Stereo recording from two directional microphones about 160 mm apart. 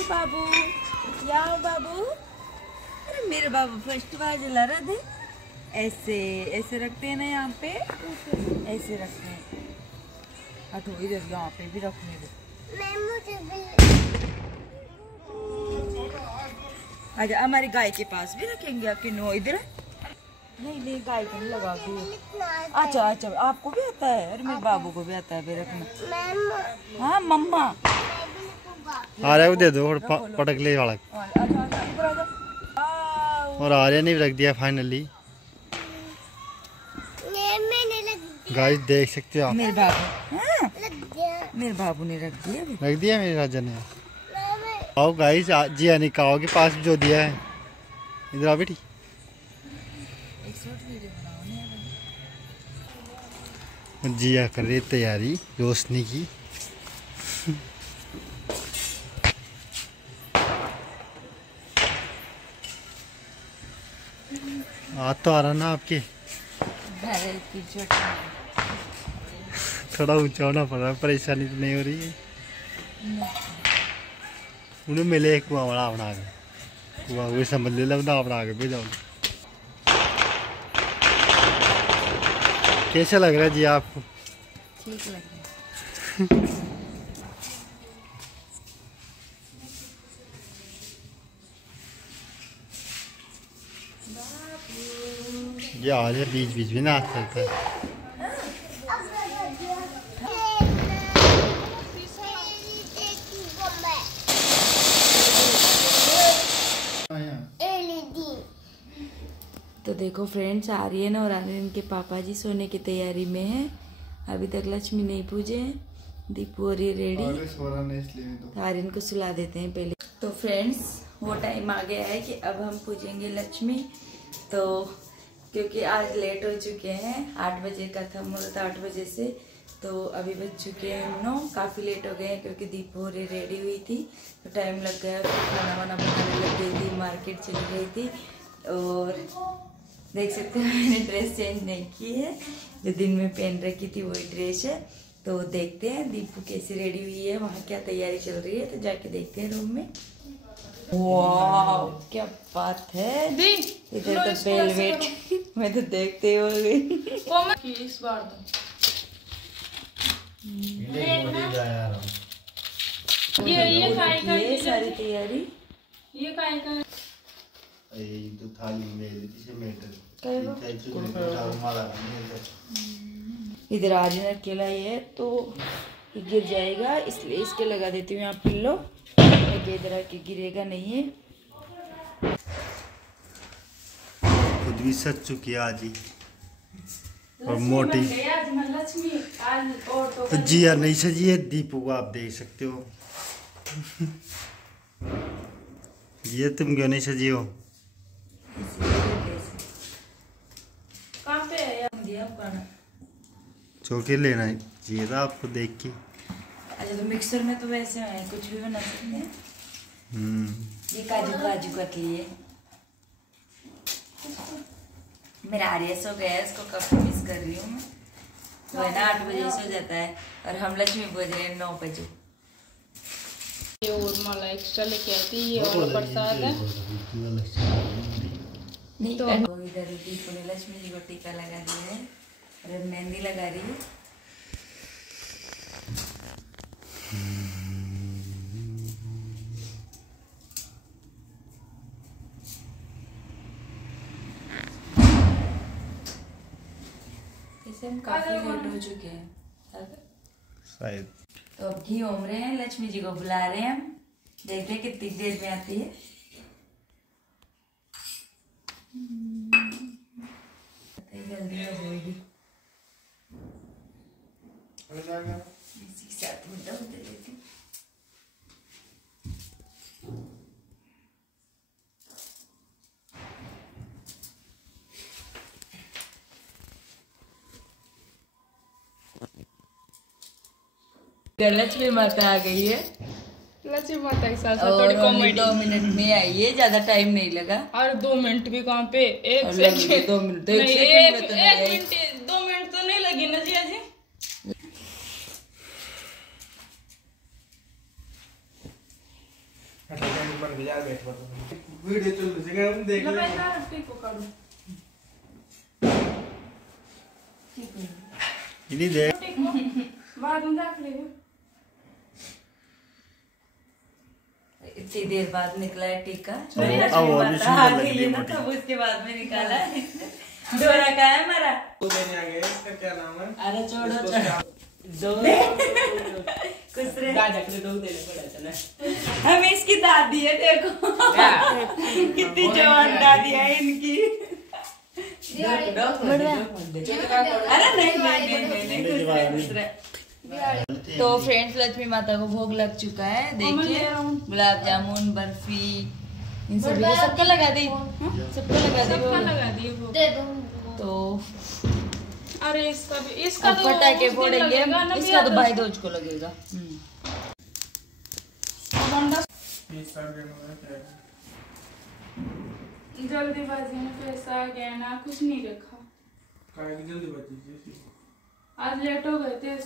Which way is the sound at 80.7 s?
45° right (ahead or behind).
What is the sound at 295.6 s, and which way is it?
Rub, 5° right (ahead or behind).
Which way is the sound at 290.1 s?
35° right (ahead or behind).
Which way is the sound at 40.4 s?
90° right.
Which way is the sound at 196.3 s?
Centre (ahead or behind).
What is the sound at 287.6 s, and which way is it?
Speech, 35° left (ahead or behind).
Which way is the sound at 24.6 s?
15° right (ahead or behind).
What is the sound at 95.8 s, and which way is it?
Speech, 5° right (ahead or behind).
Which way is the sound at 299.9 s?
30° right (ahead or behind).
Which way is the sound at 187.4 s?
5° right (ahead or behind).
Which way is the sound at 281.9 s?
30° right (ahead or behind).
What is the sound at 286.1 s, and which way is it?
A woman's voice, 30° right (ahead or behind).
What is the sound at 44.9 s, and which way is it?
A man's voice, centre (ahead or behind).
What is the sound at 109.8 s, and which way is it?
A woman's voice, 30° right (ahead or behind).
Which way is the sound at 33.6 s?
5° right (ahead or behind).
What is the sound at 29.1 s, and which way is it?
A man's voice, 10° right (ahead or behind).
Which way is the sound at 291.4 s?
40° left (ahead or behind).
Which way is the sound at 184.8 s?
Centre (ahead or behind).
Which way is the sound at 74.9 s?
5° right (ahead or behind).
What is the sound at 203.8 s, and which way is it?
Speech, 10° right (ahead or behind).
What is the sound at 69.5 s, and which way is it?
Speech, 15° right (ahead or behind).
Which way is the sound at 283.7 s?
40° left (ahead or behind).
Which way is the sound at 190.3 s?
5° right (ahead or behind).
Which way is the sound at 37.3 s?
40° right (ahead or behind).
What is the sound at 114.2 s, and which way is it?
Speech, 25° right (ahead or behind).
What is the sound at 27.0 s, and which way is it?
A man's voice, 10° right (ahead or behind).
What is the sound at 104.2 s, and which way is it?
Steam, 5° left (ahead or behind).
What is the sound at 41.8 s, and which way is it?
A man's voice, centre (ahead or behind).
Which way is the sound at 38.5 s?
10° right (ahead or behind).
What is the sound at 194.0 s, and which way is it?
A man's voice, centre (ahead or behind).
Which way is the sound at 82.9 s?
10° right (ahead or behind).